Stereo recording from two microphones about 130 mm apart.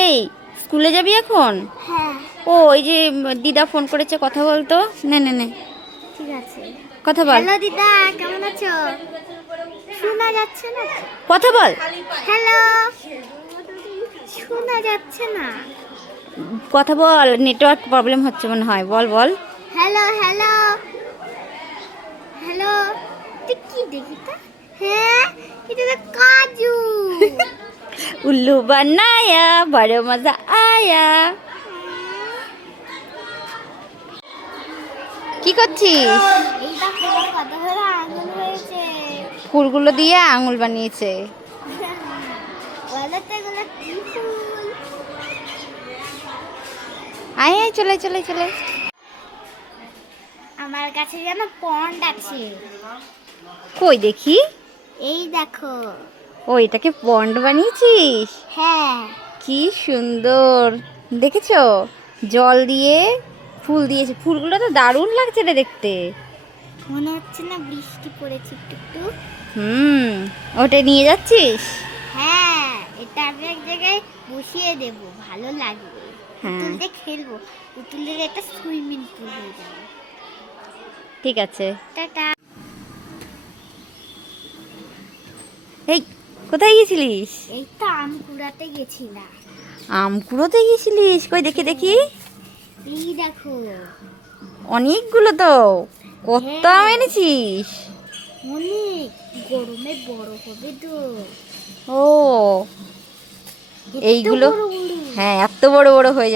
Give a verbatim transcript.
এই স্কুলে যাবি এখন? হ্যাঁ। ও এই যে দিদা ফোন করেছে, কথা বলতো। নে নে নে ঠিক আছে, কথা বল। হ্যালো দিদা, কেমন আছো? শোনা যাচ্ছে না, কথা বল। হ্যালো, শোনা যাচ্ছে না, কথা বল। নেটওয়ার্ক প্রবলেম হচ্ছে মনে হয়, বল বল। হ্যালো হ্যালো হ্যালো, কি দেখি তা? হ্যাঁ, এটা তো কাজু। उल्लू बनाया, बड़ा मजा आया। কি করছিস? ফুলগুলো দিয়ে আঙুল বানিয়েছে। আয় আয়, চলে চলে চলে। আমার কাছে যেন পন্ড আছে। কই দেখি? এই দেখো। ও, এটাকে পন্ড বানিয়েছিস? হ্যাঁ। কি সুন্দর দেখেছো, জল দিয়ে ফুল দিয়েছে। ফুলগুলো তো দারুণ লাগছে রে দেখতে, মনে হচ্ছে না বৃষ্টি পড়েছে একটু একটু। হুম, ওটা নিয়ে যাচ্ছিস? হ্যাঁ, এটা আমি এক জায়গায় বসিয়ে দেব, ভালো লাগবে। পুতুলতে খেলবো, পুতুলের একটা সুইমিং পুল হয়ে যাবে। ঠিক আছে, টাটা। এই কোথায় গেছিলিস? এই তো আম কুড়াতে গেছিলাম। আম কুড়াতে গেছিলিস? কই দেখি দেখি। এই দেখো, অনেকগুলো তো। কত আম এনেছিস? অনেক, গরমে বড় হবে তো। ও, এইগুলো হ্যাঁ, এত বড় বড় হয়ে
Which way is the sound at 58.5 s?
20° left (ahead or behind).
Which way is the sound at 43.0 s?
15° left (ahead or behind).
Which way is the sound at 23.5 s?
90° left.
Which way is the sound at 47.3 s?
5° left (ahead or behind).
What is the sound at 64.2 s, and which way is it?
A woman's voice, 5° right (ahead or behind).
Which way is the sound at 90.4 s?
25° right (ahead or behind).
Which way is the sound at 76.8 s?
15° left (ahead or behind).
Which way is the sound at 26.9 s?
25° left (ahead or behind).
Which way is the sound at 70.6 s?
15° right (ahead or behind).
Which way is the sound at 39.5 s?
5° left (ahead or behind).